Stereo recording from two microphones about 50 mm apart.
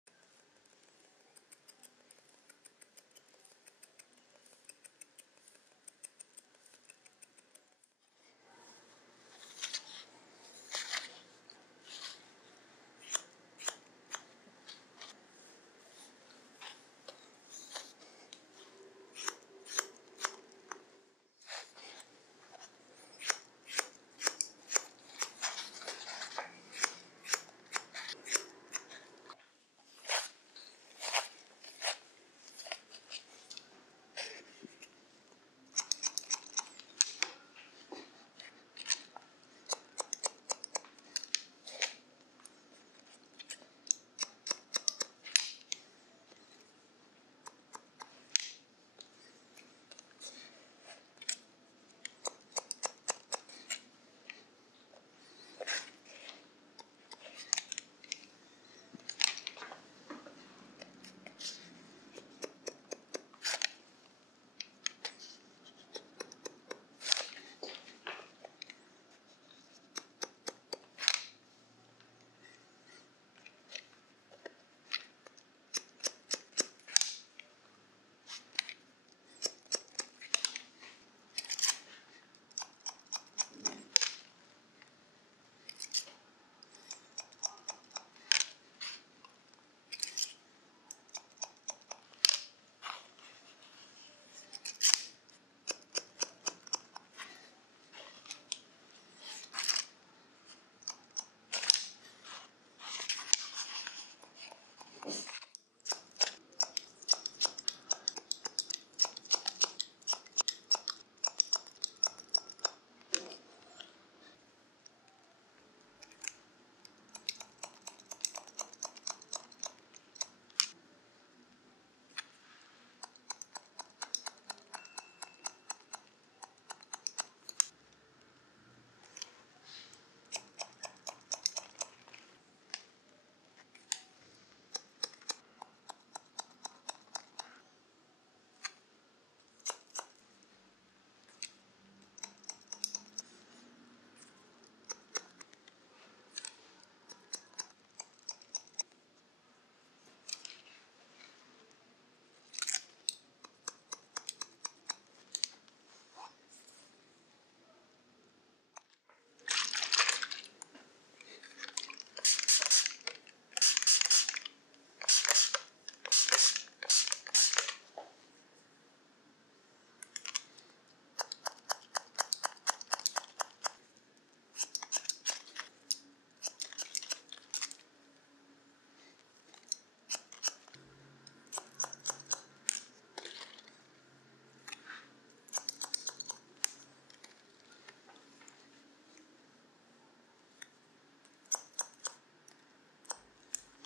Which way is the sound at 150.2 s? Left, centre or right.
Right.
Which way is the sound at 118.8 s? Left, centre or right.
Left.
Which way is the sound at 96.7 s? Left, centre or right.
Left.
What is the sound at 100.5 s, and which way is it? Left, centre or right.
Scissors, left.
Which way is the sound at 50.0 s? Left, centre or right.
Right.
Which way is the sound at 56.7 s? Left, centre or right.
Right.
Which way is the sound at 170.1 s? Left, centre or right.
Left.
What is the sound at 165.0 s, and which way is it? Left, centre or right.
Camera, left.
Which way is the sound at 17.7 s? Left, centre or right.
Centre.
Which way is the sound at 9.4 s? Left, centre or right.
Centre.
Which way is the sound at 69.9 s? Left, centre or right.
Right.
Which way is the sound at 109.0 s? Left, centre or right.
Left.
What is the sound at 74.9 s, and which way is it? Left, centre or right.
Biting, right.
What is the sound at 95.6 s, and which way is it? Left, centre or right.
Scissors, right.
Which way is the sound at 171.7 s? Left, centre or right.
Right.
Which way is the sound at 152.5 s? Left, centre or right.
Left.